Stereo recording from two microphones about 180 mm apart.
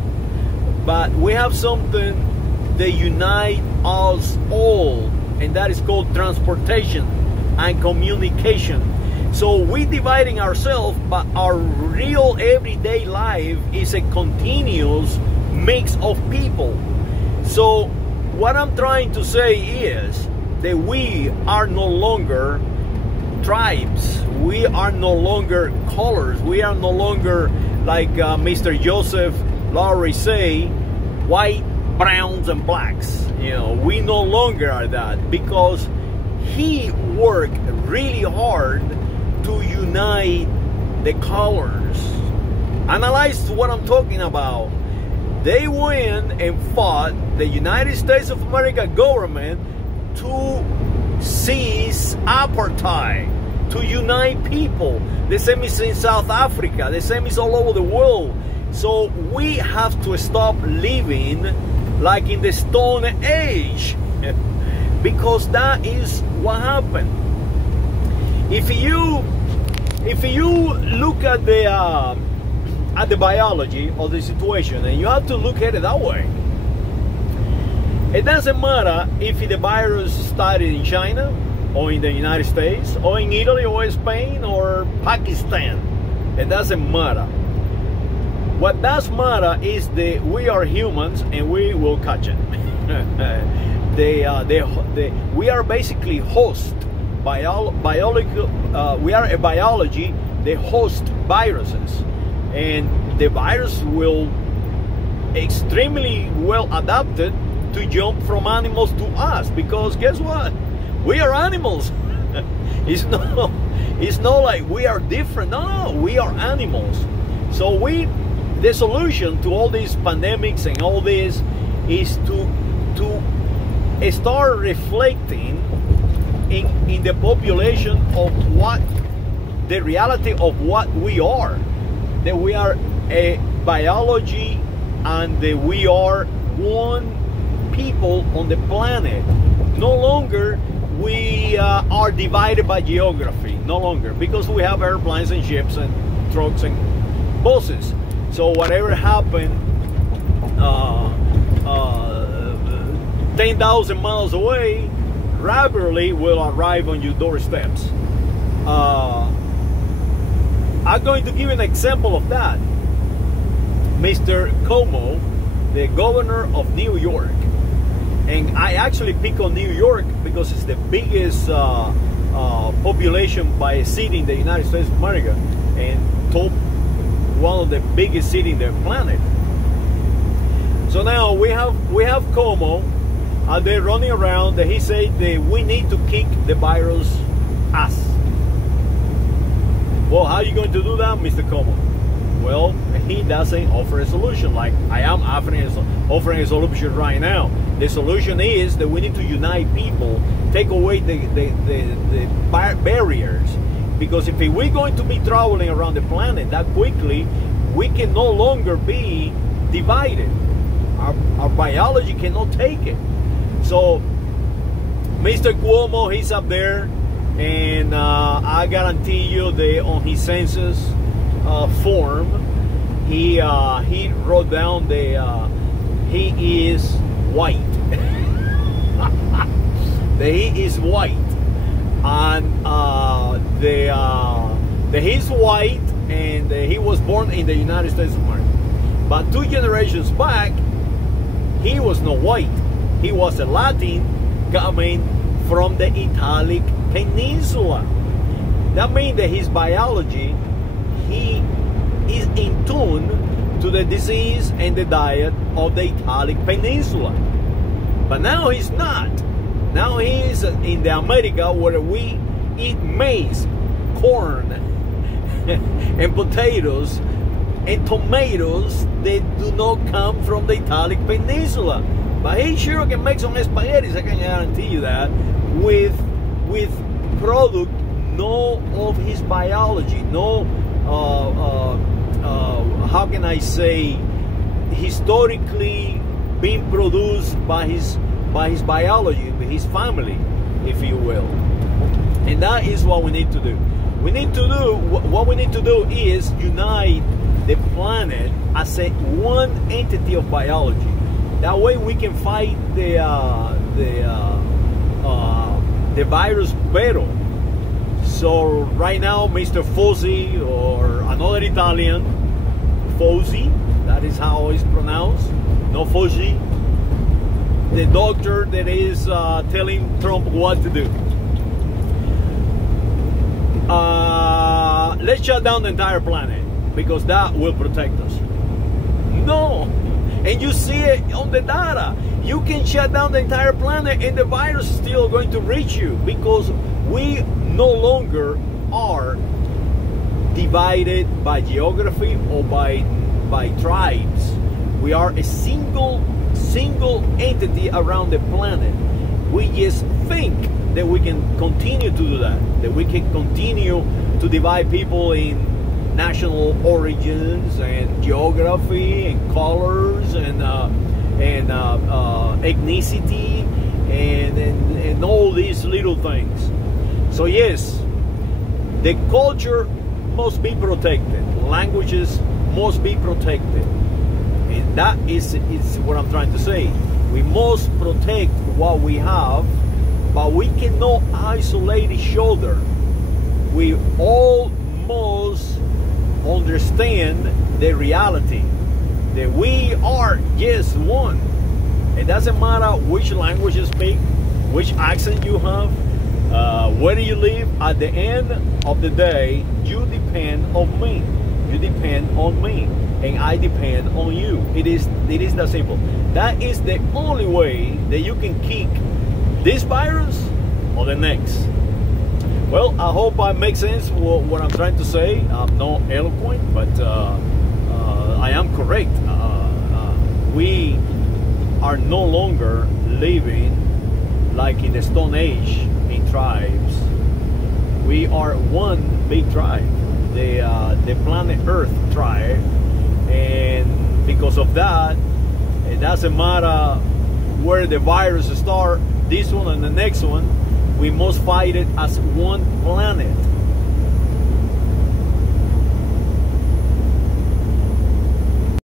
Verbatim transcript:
But we have something that unites us all, and that is called transportation and communication. So we're dividing ourselves, but our real everyday life is a continuous mix of people. So what I'm trying to say is that we are no longer tribes, we are no longer colors, we are no longer, like uh, Mister Joseph Lowery say, white, browns and blacks. You know, we no longer are that, because he worked really hard to unite the colors. Analyze what I'm talking about. They went and fought the United States of America government to cease apartheid, to unite people. The same is in South Africa, the same is all over the world. So we have to stop living like in the Stone Age, because that is what happened. If you if you look at the uh, at the biology of the situation, and you have to look at it that way, it doesn't matter if the virus started in China or in the United States or in Italy or Spain or Pakistan. It doesn't matter. What does matter is that we are humans and we will catch it. they, uh, they, they, we are basically host bio, biological. Uh, we are a biology that host viruses, and the virus will extremely well adapted to jump from animals to us, because guess what? We are animals. It's not, it's not like we are different. No, we are animals. So we, the solution to all these pandemics and all this is to to start reflecting in, in the population of what the reality of what we are. That we are a biology, and that we are one people on the planet. No longer we uh, are divided by geography, no longer, because we have airplanes and ships and trucks and buses. So whatever happened uh, uh, ten thousand miles away rapidly will arrive on your doorsteps. uh, I'm going to give an example of that. Mister Cuomo, the governor of New York, and I actually pick on New York because it's the biggest uh, uh, population by a city in the United States of America, and top one of the biggest cities in the planet. So now we have we have Cuomo, and they're running around. That he said that we need to kick the virus ass. Well, how are you going to do that, Mister Cuomo? Well, he doesn't offer a solution like I am offering a, offering a solution right now. The solution is that we need to unite people, take away the, the, the, the bar barriers. Because if we're going to be traveling around the planet that quickly, we can no longer be divided. Our, our biology cannot take it. So, Mister Cuomo, he's up there, and uh, I guarantee you that on his census uh, form, he uh, he wrote down the uh, He is white. The heat is white. And uh, the, uh, the he's white, and he was born in the United States of America. But two generations back, he was not white. He was a Latin coming from the Italic Peninsula. That means that his biology, he is in tune to the disease and the diet of the Italic Peninsula. But now he's not. Now he is in the America where we eat maize, corn, and potatoes, and tomatoes that do not come from the Italic Peninsula. But he sure can make some spaghetti, I can guarantee you that, with, with product no of his biology, no, uh, uh, uh, how can I say, historically being produced by his, by his biology, his family, if you will. And that is what we need to do. We need to do, what we need to do is unite the planet as a one entity of biology. That way we can fight the uh, the uh, uh, the virus better. So right now, Mister Fauci, or another Italian, Fauci, that is how it's pronounced, no Fauci, the doctor that is uh, telling Trump what to do. Uh, let's shut down the entire planet, because that will protect us. No. And you see it on the data. You can shut down the entire planet and the virus is still going to reach you, because we no longer are divided by geography or by, by tribes. We are a single, single entity around the planet. We just think that we can continue to do that, that we can continue to divide people in national origins and geography and colors and uh, and uh, uh, ethnicity and, and and all these little things. So yes, the culture must be protected. Languages must be protected, and that is is what I'm trying to say. We must protect what we have, but we cannot isolate each other. We all must understand the reality that we are just one. It doesn't matter which language you speak, which accent you have, uh, where you live. At the end of the day, you depend on me. You depend on me, and I depend on you. It is it is that simple. That is the only way that you can kick this virus or the next. Well, I hope I make sense what, what I'm trying to say. I'm not eloquent, but uh, uh, I am correct. Uh, uh, we are no longer living like in the Stone Age in tribes. We are one big tribe, the, uh, the planet Earth tribe, and because of that, it doesn't matter where the virus starts, this one and the next one, we must fight it as one planet.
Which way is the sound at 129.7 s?
5° left (ahead or behind).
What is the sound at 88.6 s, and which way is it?
Speech, 10° left (ahead or behind).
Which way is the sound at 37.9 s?
10° left (ahead or behind).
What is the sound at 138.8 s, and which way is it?
Speech, 5° left (ahead or behind).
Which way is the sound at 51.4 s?
15° left (ahead or behind).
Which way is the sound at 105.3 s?
5° left (ahead or behind).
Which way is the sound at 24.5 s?
15° left (ahead or behind).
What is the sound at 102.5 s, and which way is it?
Speech, 10° left (ahead or behind).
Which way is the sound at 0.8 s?
10° left (ahead or behind).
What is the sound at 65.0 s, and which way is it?
Speech, 15° left (ahead or behind).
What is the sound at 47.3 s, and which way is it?
Speech, 15° left (ahead or behind).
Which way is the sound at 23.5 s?
10° left (ahead or behind).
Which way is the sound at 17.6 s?
10° left (ahead or behind).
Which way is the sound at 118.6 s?
10° left (ahead or behind).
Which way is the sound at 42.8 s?
10° left (ahead or behind).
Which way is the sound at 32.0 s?
10° left (ahead or behind).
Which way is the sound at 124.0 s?
5° left (ahead or behind).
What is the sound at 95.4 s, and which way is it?
Speech, 10° left (ahead or behind).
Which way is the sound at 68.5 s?
15° left (ahead or behind).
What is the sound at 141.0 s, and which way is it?
Speech, 5° left (ahead or behind).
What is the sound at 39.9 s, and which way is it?
Speech, 10° left (ahead or behind).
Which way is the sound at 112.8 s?
10° left (ahead or behind).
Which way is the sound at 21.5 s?
10° left (ahead or behind).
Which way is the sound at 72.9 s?
20° left (ahead or behind).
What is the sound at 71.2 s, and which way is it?
Speech, 10° left (ahead or behind).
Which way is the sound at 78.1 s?
10° left (ahead or behind).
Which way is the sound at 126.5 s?
5° left (ahead or behind).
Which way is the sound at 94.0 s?
10° left (ahead or behind).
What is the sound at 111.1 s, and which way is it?
Speech, 5° left (ahead or behind).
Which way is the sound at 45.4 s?
15° left (ahead or behind).